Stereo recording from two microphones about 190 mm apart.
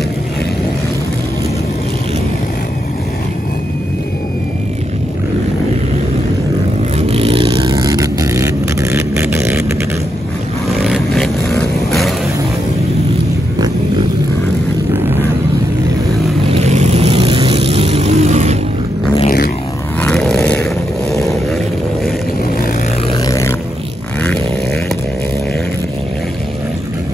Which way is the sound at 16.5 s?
35° right (ahead or behind).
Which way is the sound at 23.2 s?
15° left (ahead or behind).